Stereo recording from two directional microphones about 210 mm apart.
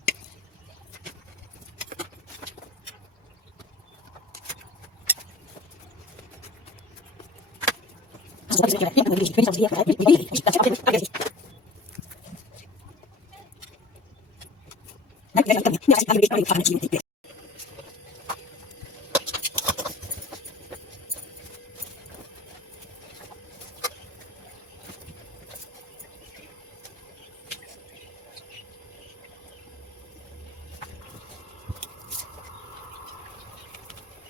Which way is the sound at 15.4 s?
35° left (ahead or behind).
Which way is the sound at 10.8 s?
Centre (ahead or behind).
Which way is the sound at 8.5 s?
25° left (ahead or behind).